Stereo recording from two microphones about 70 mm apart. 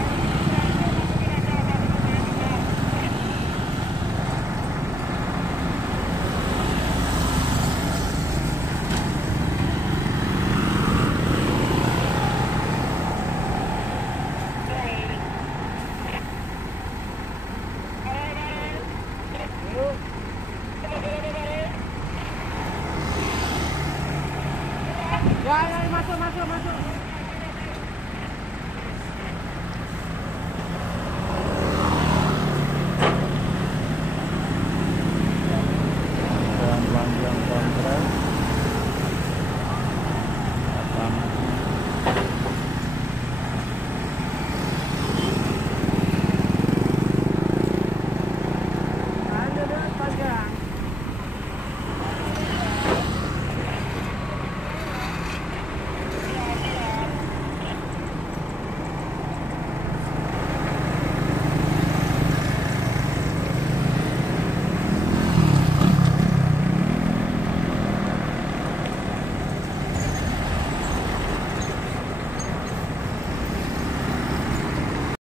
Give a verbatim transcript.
Ya, ya, masuk, masuk, masuk. Dan panjang kontrak akan ada dah panjang.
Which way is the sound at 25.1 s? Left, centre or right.
Centre.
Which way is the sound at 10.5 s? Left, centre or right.
Right.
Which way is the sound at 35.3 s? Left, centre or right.
Right.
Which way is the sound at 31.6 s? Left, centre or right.
Right.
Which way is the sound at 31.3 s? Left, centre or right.
Right.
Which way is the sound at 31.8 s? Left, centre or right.
Right.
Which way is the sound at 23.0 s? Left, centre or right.
Right.